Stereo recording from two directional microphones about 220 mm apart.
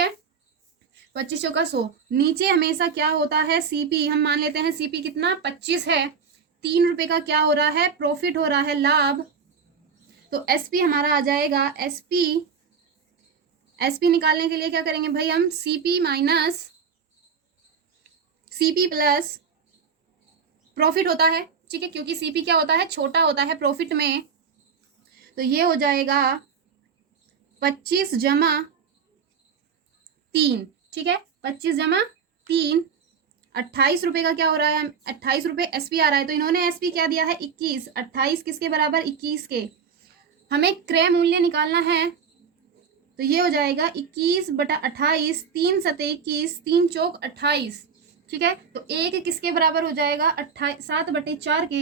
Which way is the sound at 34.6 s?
45° right (ahead or behind).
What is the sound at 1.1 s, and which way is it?
A woman's voice, 50° right (ahead or behind).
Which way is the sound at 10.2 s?
45° right (ahead or behind).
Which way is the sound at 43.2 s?
45° right (ahead or behind).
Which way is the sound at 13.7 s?
45° right (ahead or behind).